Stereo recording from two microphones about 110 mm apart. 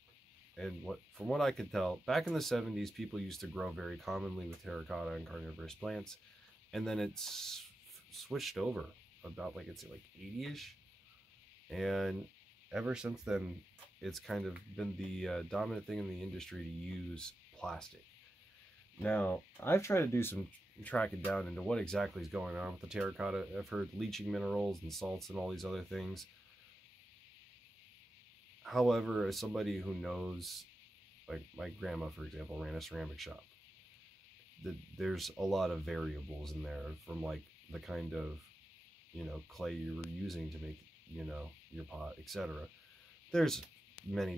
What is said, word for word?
And what, from what I could tell, back in the seventies, people used to grow very commonly with terracotta and carnivorous plants. And then it's switched over about like, it's like eighty-ish. And ever since then, it's kind of been the uh, dominant thing in the industry to use plastic. Now, I've tried to do some tracking down into what exactly is going on with the terracotta. I've heard leaching minerals and salts and all these other things. However, as somebody who knows, like my grandma, for example, ran a ceramic shop. The, there's a lot of variables in there, from like the kind of, you know, clay you were using to make, you know, your pot, et cetera. There's many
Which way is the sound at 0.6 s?
Centre (ahead or behind).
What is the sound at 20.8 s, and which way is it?
Speech, 10° left (ahead or behind).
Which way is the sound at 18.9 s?
15° left (ahead or behind).